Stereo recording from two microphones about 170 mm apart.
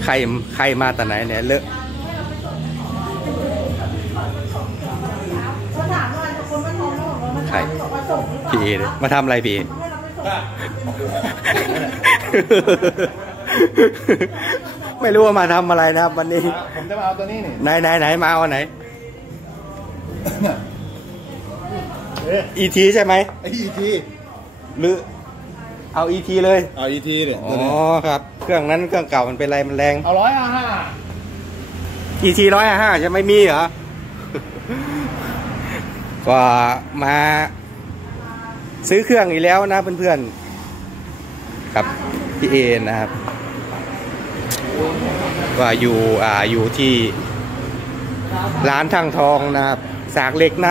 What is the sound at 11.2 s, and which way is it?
Chuckle, 5° left (ahead or behind).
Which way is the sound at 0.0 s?
5° left (ahead or behind).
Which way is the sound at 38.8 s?
15° right (ahead or behind).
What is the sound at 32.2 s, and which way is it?
A man's voice, 15° right (ahead or behind).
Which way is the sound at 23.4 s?
20° right (ahead or behind).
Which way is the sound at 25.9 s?
5° left (ahead or behind).